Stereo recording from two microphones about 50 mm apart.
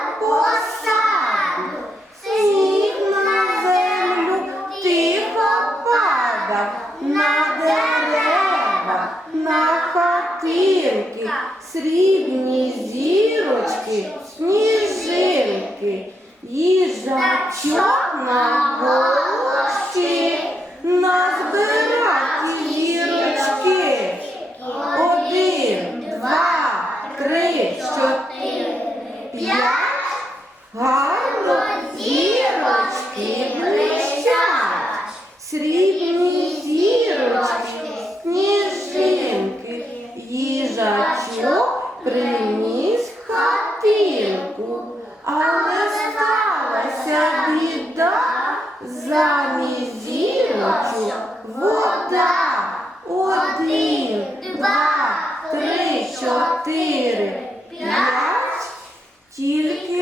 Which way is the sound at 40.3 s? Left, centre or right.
Right.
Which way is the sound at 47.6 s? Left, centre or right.
Right.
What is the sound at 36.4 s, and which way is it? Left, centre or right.
Child singing, centre.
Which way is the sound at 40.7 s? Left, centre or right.
Right.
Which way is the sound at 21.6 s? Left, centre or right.
Centre.